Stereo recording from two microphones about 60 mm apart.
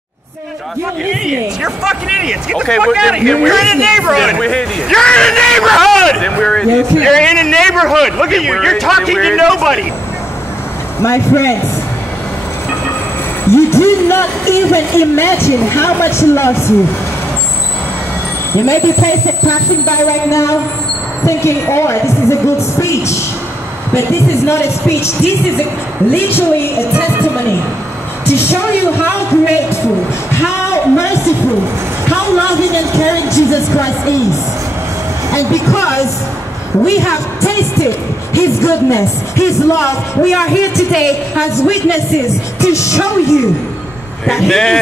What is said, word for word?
You're idiots! You're fucking idiots! Get okay, the fuck out of here! We're in a neighborhood! We're idiots. You're in a neighborhood! Then we're idiots. You're in a neighborhood! Look at you! You're talking to nobody! My friends, you do not even imagine how much he loves you. You may be passing by right now thinking, oh, this is a good speech. But this is not a speech. This is a, literally a testimony to show you how grateful, how merciful, how loving and caring Jesus Christ is. And because we have tasted His goodness, His love, we are here today as witnesses to show you that He is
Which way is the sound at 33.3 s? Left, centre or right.
Left.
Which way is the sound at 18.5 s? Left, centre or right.
Left.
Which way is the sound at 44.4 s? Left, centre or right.
Centre.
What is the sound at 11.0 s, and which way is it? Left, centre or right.
A man's voice, left.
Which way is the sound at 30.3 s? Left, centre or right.
Left.